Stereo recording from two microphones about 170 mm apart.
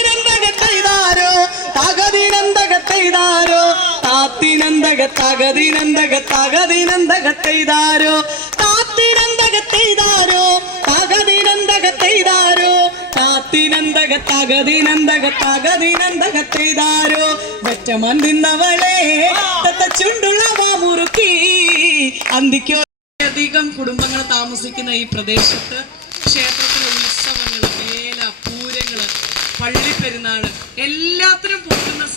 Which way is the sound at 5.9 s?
65° right (ahead or behind).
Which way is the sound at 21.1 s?
70° right (ahead or behind).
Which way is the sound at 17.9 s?
60° right (ahead or behind).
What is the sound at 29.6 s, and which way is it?
Basketball bounce, 70° right (ahead or behind).